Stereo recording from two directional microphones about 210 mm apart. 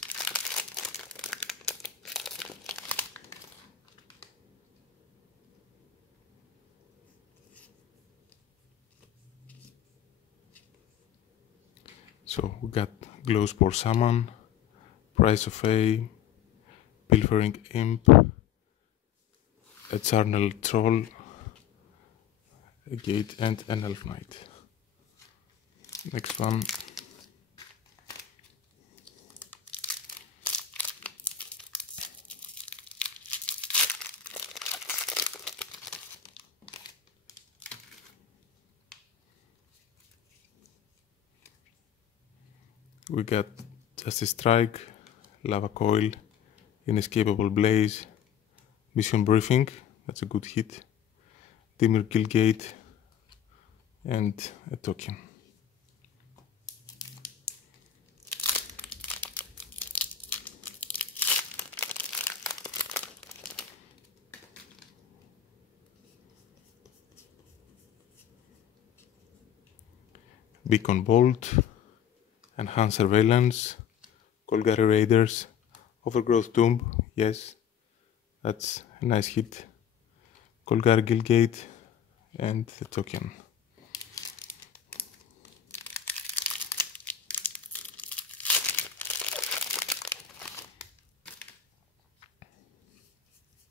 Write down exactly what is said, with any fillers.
So we got Glowspore Summon, Price of A, Pilfering Imp, a Charnel Troll, a Gate, and an Elf Knight. Next one. We got Justice Strike, Lava Coil, Inescapable Blaze, Mission Briefing, that's a good hit, Dimir Guildgate, and a token. Beacon Bolt, Enhanced Surveillance, Golgari Raiders, Overgrowth Tomb, yes, that's a nice hit, Golgari Guildgate, and the token.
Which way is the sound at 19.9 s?
35° left (ahead or behind).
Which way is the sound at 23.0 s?
25° left (ahead or behind).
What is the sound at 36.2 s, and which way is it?
Crumpling, 25° left (ahead or behind).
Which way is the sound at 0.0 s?
5° left (ahead or behind).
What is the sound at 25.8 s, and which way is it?
Crumpling, 15° left (ahead or behind).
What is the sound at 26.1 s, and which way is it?
Speech, 35° left (ahead or behind).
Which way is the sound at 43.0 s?
30° left (ahead or behind).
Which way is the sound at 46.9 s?
30° left (ahead or behind).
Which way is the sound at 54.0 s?
35° left (ahead or behind).